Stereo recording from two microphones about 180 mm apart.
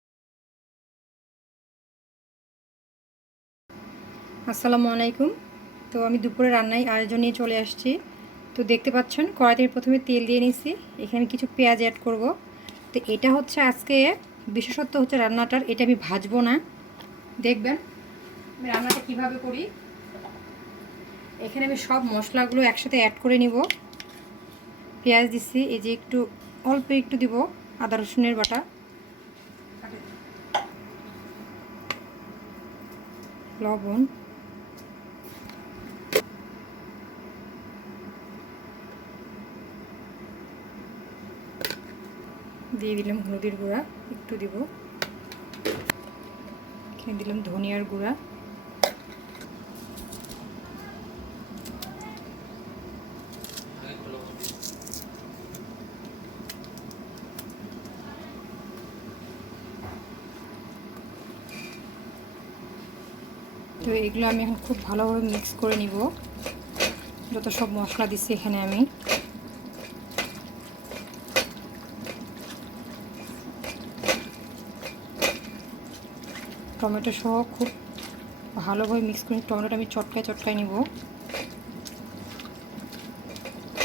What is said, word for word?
আসসালামু আলাইকুম। তো আমি দুপুরে রান্নায় আয়োজন নিয়ে চলে আসছি। তো দেখতে পাচ্ছেন কড়াইতে প্রথমে তেল দিয়ে নিছি, এখানে কিছু পেঁয়াজ অ্যাড করব। তো এটা হচ্ছে আজকে বিশেষত্ব হচ্ছে রান্নাটার, এটা আমি ভাজবো না, দেখবেন আমি রান্নাটা কিভাবে করি। এখানে আমি সব মশলাগুলো একসাথে অ্যাড করে নিব। পেঁয়াজ দিচ্ছি, এই যে একটু অল্প একটু দিব আদা রসুনের বাটা, লবণ, দিয়ে দিলাম হলুদের গুঁড়া একটু দিব, এখানে দিলাম ধনিয়ার গুঁড়া, তো এগুলো আমি এখন খুব ভালোভাবে মিক্স করে নিব। যত সব মশলা দিচ্ছি এখানে আমি টমেটো সহ খুব ভালোভাবে মিক্স করে টমেটোটা আমি চটকায় চটকায় নিব।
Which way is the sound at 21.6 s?
60° right (ahead or behind).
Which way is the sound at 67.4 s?
35° right (ahead or behind).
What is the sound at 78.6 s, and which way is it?
Speech, 35° right (ahead or behind).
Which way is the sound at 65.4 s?
30° right (ahead or behind).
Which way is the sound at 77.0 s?
35° right (ahead or behind).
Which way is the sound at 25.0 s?
45° right (ahead or behind).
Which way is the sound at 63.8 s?
35° right (ahead or behind).